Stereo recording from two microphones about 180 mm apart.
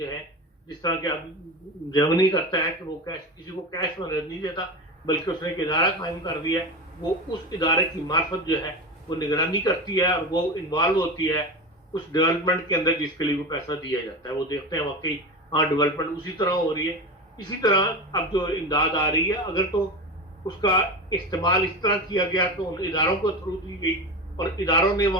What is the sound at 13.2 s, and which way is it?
A man's voice, 25° left (ahead or behind).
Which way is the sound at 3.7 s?
20° left (ahead or behind).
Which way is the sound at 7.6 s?
20° left (ahead or behind).